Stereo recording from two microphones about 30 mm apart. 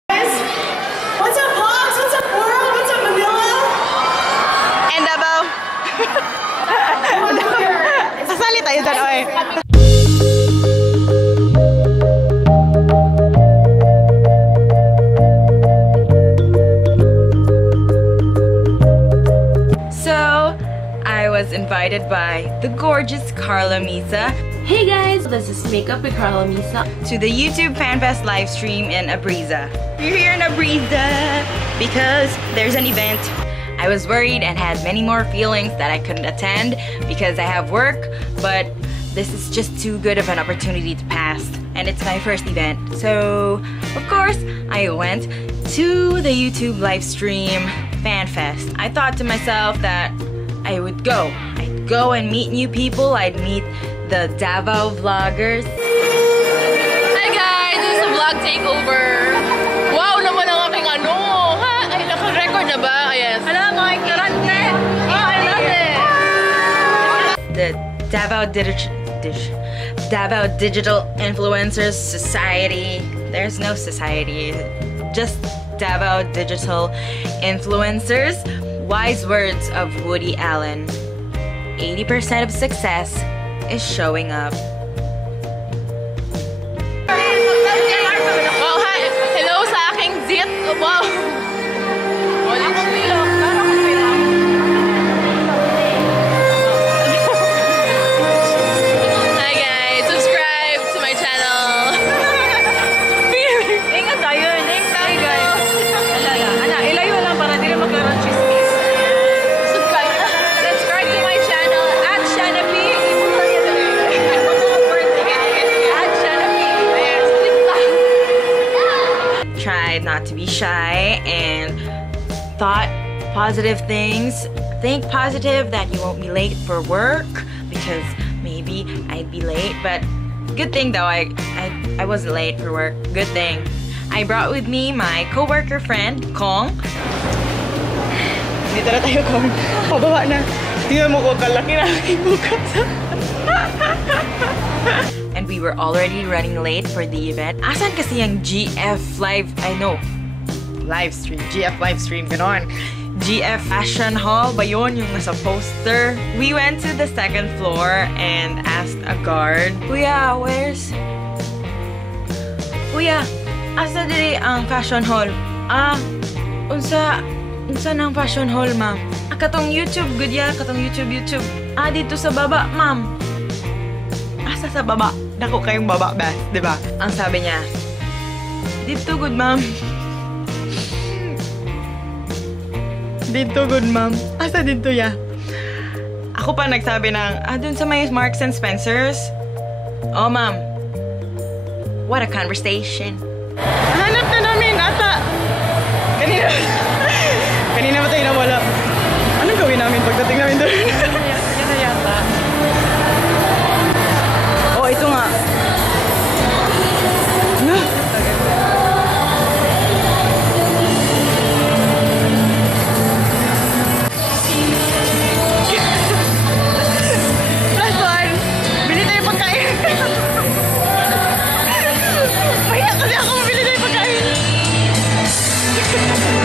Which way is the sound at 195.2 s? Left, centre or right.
Centre.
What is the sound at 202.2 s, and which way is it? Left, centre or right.
Music, centre.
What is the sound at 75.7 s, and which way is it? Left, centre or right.
Speech, centre.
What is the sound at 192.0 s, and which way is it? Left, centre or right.
Speech, centre.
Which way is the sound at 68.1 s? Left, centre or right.
Centre.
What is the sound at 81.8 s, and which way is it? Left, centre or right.
Speech, centre.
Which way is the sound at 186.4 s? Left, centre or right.
Centre.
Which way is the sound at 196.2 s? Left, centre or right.
Centre.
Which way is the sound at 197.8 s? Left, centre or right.
Centre.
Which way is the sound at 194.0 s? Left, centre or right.
Centre.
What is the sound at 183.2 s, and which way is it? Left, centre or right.
Speech, centre.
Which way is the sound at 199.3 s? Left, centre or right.
Centre.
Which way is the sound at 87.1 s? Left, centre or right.
Centre.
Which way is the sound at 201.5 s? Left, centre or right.
Centre.